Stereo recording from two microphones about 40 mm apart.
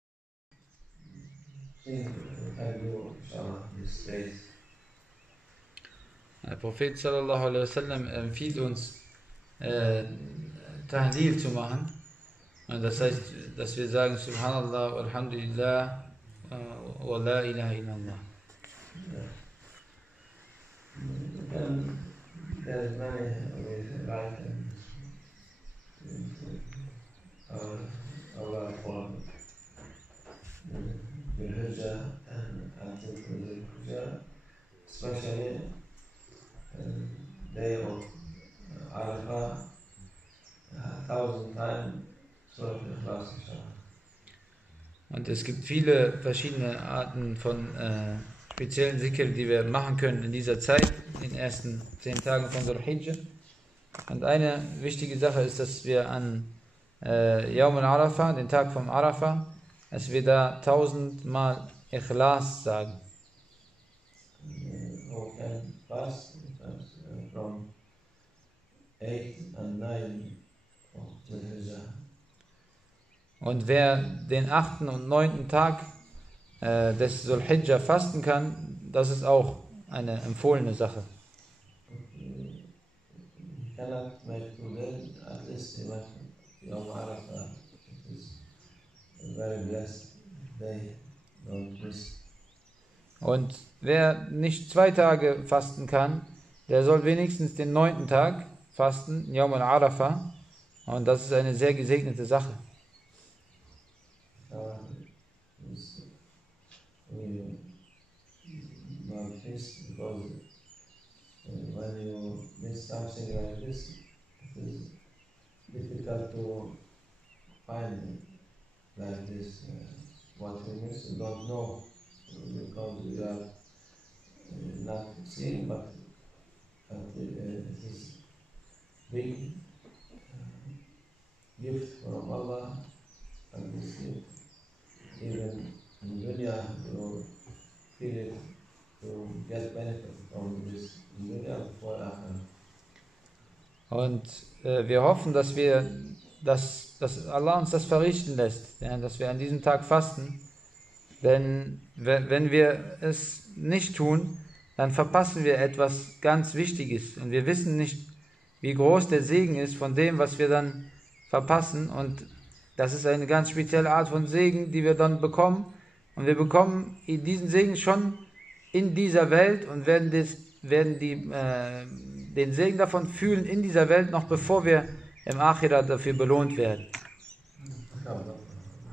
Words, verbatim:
Der Prophet sallallahu alaihi wasallam empfiehlt uns, äh, Tahlil zu machen. Und das heißt, dass wir sagen, Subhanallah, Alhamdulillah, wa la ilaha illallah. Um, there's many ways about it. Allah for the Hujjah and after the Hujjah, especially the day of Arafah, a thousand times Surah Al-Ikhlas, inshallah. Und es gibt viele verschiedene Arten von äh, speziellen Zikr, die wir machen können in dieser Zeit, in den ersten zehn Tagen von Dhul-Hijjah. Und eine wichtige Sache ist, dass wir an äh, Yawm al-Arafah, den Tag vom Arafah, dass wir da tausendmal Ikhlas sagen. Und wer den achten und neunten Tag äh, des Dhul-Hijjah fasten kann, das ist auch eine empfohlene Sache. Und wer nicht zwei Tage fasten kann, der soll wenigstens den neunten Tag fasten, Yawm al-Arafah, und das ist eine sehr gesegnete Sache. Like this, uh, what we miss, we don't know, because we are uh, not seeing, but, but uh, it is big uh, gift from Allah, and this gift, even in dunya, you feel it, to get benefit from this in dunya for akhirah. Und äh, wir hoffen, dass wir Dass, dass Allah uns das verrichten lässt, ja, dass wir an diesem Tag fasten, denn wenn wir es nicht tun, dann verpassen wir etwas ganz Wichtiges und wir wissen nicht, wie groß der Segen ist von dem, was wir dann verpassen, und das ist eine ganz spezielle Art von Segen, die wir dann bekommen, und wir bekommen diesen Segen schon in dieser Welt und werden, das, werden die, äh, den Segen davon fühlen in dieser Welt, noch bevor wir im Akhirah dafür belohnt werden.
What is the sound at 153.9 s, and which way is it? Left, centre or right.
A man's voice, centre.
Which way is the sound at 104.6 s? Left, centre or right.
Left.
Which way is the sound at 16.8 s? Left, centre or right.
Right.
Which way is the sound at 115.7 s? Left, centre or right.
Left.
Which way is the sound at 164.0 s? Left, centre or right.
Right.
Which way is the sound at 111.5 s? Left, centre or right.
Left.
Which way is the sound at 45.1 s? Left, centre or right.
Right.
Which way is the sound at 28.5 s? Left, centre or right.
Centre.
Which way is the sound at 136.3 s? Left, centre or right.
Centre.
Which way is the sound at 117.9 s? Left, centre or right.
Centre.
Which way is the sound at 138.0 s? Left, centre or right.
Centre.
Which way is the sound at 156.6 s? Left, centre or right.
Right.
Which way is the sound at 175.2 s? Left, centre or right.
Centre.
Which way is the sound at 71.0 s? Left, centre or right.
Centre.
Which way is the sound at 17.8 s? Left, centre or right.
Centre.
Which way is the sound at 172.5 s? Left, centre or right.
Right.